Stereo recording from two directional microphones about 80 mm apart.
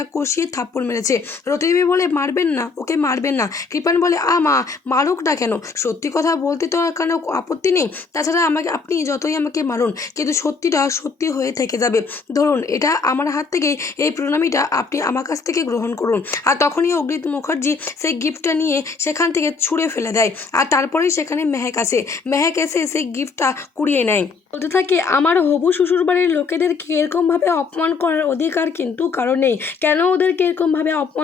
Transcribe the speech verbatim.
কষিয়ে থাপ্পড় মেরেছে। রতিদেবী বলে মারবেন না, ওকে মারবেন না। কৃপান বলে আ মা মারুক না কেন, সত্যি কথা বলতে তো কেন আপত্তি নেই, তাছাড়া আমাকে আপনি যতই আমাকে মারুন কিন্তু সত্যিটা সত্যি হয়ে থেকে যাবে। ধরুন এটা আমার হাত থেকেই এই প্রণামীটা আপনি আমার কাছ থেকে গ্রহণ করুন। আর তখনই অগ্নিত মুখার্জি সেই গিফটটা নিয়ে সেখান থেকে ছুঁড়ে ফেলে দেয়। আর তারপরেই সেখানে মেহেক আসে, মেহেক এসে সেই গিফটটা কুড়িয়ে নেয়, বলতে থাকে আমার হবু শ্বশুরবাড়ির লোকেদেরকে এরকমভাবে অপমান করার অধিকার কিন্তু কারণ নেই, কেন ওদেরকে এরকমভাবে অপমান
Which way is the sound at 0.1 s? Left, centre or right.
Left.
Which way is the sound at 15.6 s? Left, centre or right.
Left.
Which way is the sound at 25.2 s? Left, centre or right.
Left.